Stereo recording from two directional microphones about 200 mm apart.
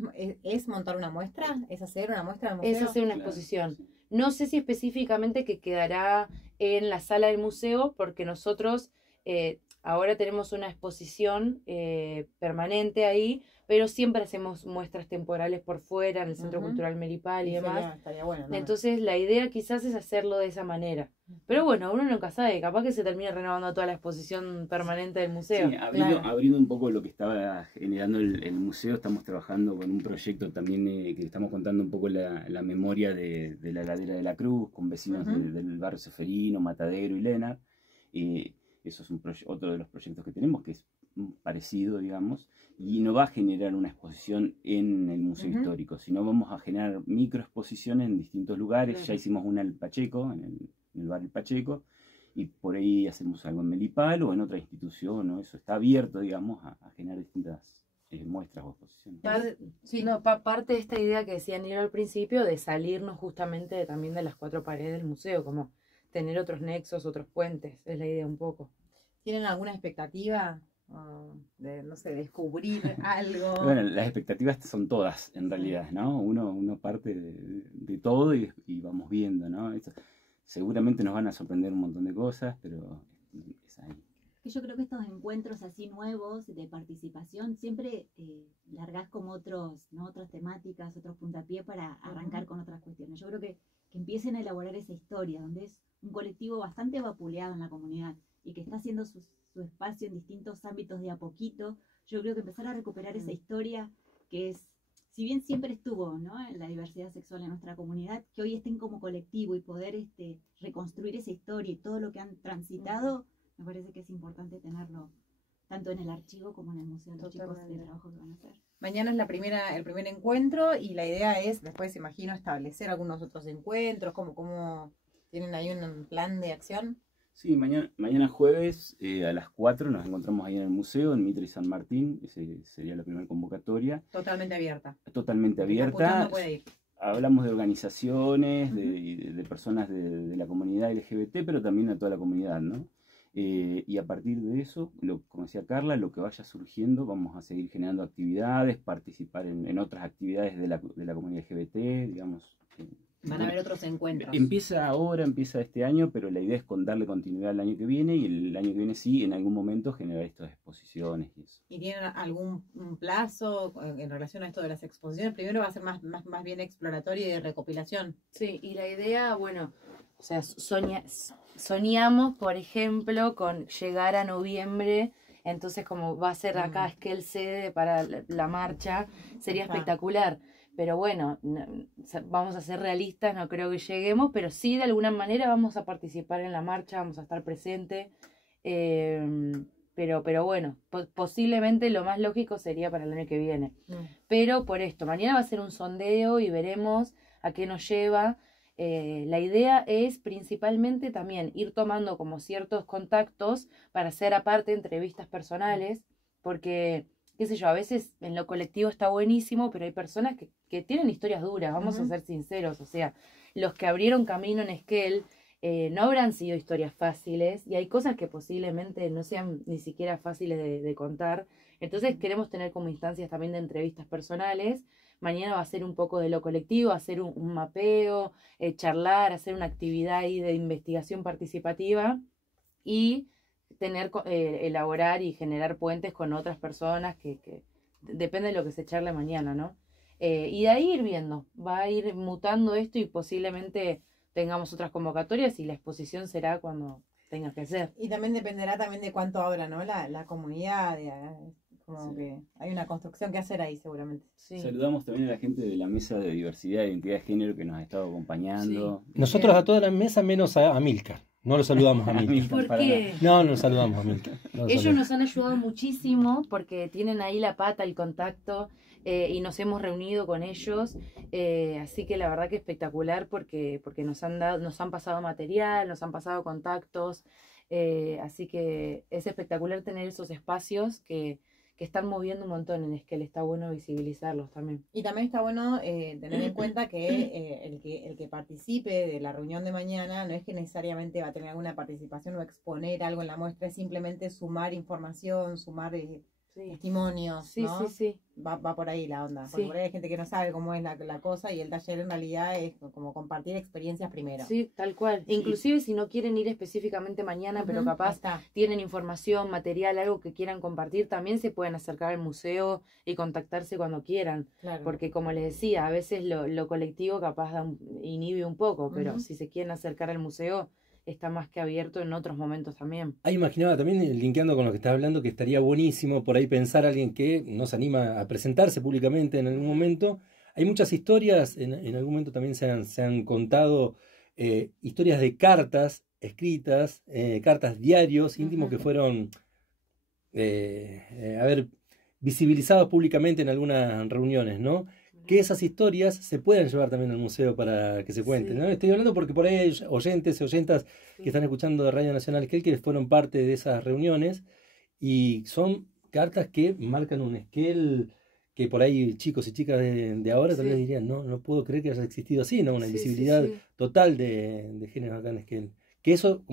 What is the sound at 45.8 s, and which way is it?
Speech, 10° right (ahead or behind).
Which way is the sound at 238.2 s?
5° right (ahead or behind).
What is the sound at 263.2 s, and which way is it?
Speech, 35° left (ahead or behind).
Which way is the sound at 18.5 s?
Centre (ahead or behind).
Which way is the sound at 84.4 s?
15° left (ahead or behind).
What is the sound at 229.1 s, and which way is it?
A woman's voice, 5° right (ahead or behind).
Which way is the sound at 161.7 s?
55° left (ahead or behind).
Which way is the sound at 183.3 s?
Centre (ahead or behind).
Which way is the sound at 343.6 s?
45° right (ahead or behind).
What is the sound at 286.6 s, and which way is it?
Speech, 20° right (ahead or behind).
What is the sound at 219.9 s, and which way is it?
Speech, 5° right (ahead or behind).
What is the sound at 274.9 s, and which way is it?
Speech, 5° right (ahead or behind).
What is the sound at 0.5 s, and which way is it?
Speech, 35° right (ahead or behind).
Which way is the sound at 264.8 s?
50° left (ahead or behind).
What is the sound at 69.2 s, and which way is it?
Speech, 30° right (ahead or behind).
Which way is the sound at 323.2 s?
50° right (ahead or behind).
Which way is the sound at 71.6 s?
10° right (ahead or behind).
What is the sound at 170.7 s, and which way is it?
A woman's voice, centre (ahead or behind).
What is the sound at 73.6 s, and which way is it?
Speech, 15° right (ahead or behind).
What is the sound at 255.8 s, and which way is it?
Speech, 10° right (ahead or behind).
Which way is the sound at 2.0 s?
15° right (ahead or behind).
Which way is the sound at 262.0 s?
10° right (ahead or behind).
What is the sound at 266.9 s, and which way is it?
Speech, 10° right (ahead or behind).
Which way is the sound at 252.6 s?
15° right (ahead or behind).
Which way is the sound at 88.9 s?
15° left (ahead or behind).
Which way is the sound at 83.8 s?
10° right (ahead or behind).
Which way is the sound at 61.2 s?
10° right (ahead or behind).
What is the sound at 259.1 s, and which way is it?
Speech, 30° left (ahead or behind).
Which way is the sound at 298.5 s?
15° right (ahead or behind).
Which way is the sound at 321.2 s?
5° left (ahead or behind).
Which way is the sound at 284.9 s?
20° right (ahead or behind).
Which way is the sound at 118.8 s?
55° left (ahead or behind).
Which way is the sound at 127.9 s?
45° right (ahead or behind).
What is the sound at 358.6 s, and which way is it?
Speech, 45° right (ahead or behind).